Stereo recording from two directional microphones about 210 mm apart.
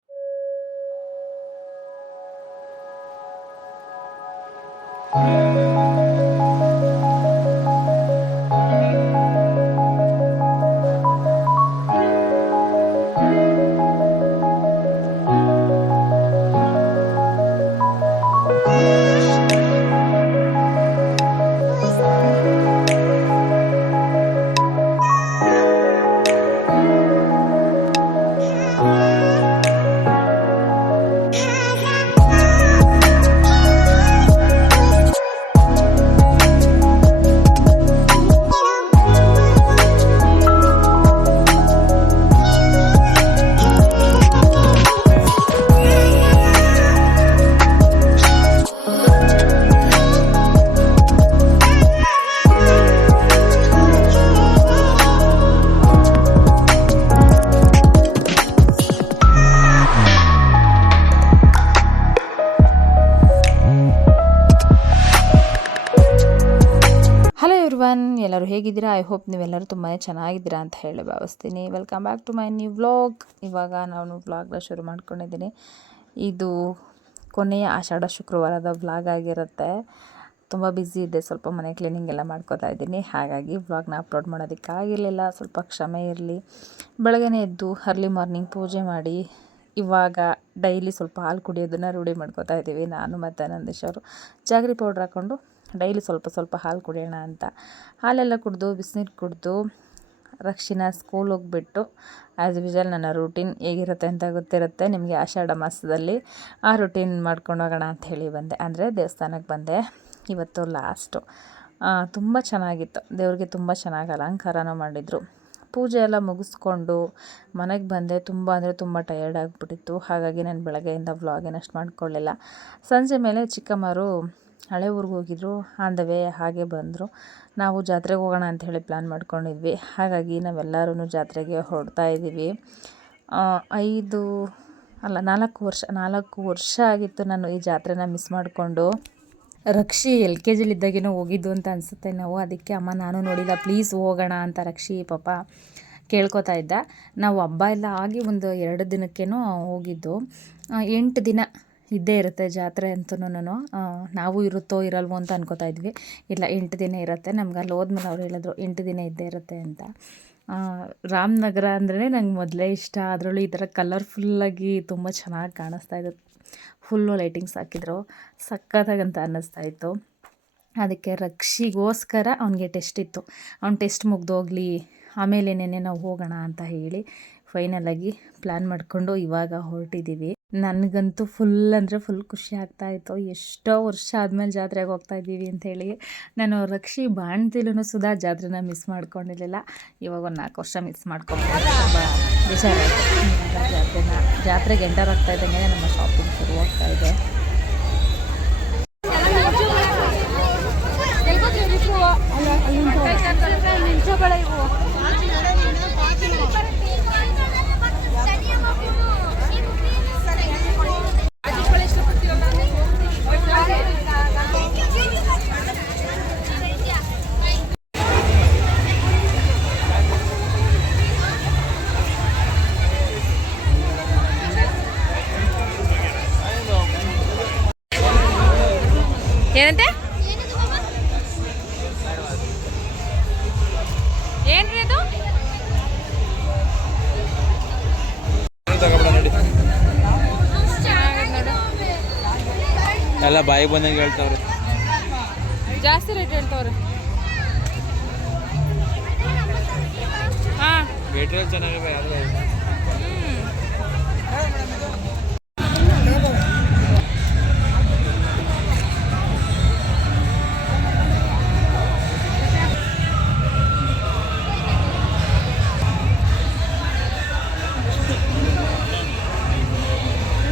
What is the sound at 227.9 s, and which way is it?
Music, centre (ahead or behind).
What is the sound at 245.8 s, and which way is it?
Speech, 20° left (ahead or behind).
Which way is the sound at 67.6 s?
20° right (ahead or behind).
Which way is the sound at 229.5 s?
Centre (ahead or behind).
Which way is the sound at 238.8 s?
40° left (ahead or behind).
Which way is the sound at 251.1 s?
40° left (ahead or behind).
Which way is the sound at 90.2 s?
20° right (ahead or behind).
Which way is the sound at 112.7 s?
20° right (ahead or behind).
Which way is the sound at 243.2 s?
45° left (ahead or behind).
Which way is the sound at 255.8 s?
40° left (ahead or behind).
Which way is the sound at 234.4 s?
10° right (ahead or behind).